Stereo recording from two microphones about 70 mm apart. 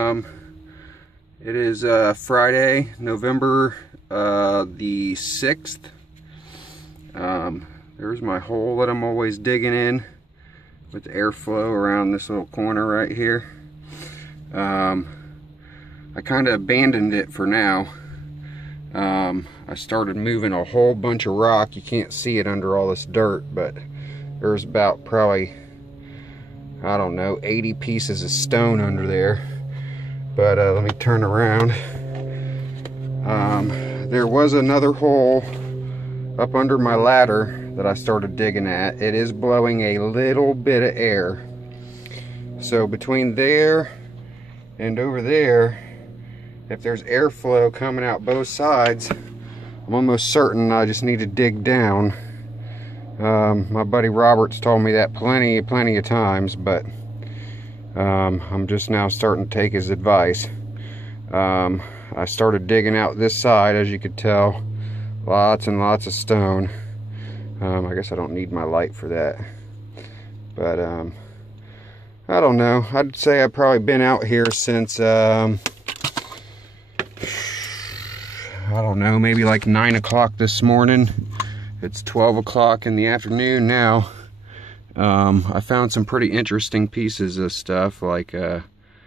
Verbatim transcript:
Um, it is uh, Friday, November uh, the sixth. Um, there's my hole that I'm always digging in with airflow around this little corner right here. Um, I kind of abandoned it for now. Um, I started moving a whole bunch of rock. You can't see it under all this dirt, but there's about probably, I don't know, eighty pieces of stone under there. But uh, let me turn around. Um, there was another hole up under my ladder that I started digging at. It is blowing a little bit of air. So between there and over there, if there's airflow coming out both sides, I'm almost certain I just need to dig down. Um, my buddy Robert's told me that plenty, plenty of times, but um, I'm just now starting to take his advice. Um, I started digging out this side, as you could tell, lots and lots of stone. Um, I guess I don't need my light for that, but um, I don't know. I'd say I've probably been out here since um, I don't know, maybe like nine o'clock this morning. It's twelve o'clock in the afternoon now. Um, I found some pretty interesting pieces of stuff, like uh,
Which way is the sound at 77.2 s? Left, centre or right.
Left.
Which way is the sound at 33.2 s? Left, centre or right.
Left.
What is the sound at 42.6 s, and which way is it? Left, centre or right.
A man's voice, left.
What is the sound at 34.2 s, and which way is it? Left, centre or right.
A man's voice, left.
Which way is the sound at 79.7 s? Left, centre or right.
Centre.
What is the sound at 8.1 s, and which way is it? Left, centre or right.
Speech, left.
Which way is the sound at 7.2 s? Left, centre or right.
Left.